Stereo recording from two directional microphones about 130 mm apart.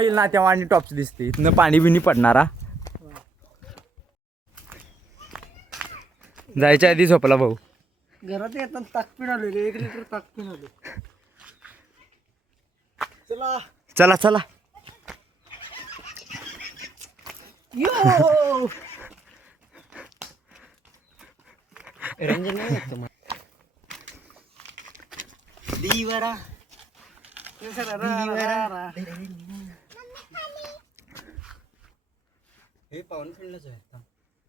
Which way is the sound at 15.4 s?
40° left (ahead or behind).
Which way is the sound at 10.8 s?
15° right (ahead or behind).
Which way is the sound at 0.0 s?
30° right (ahead or behind).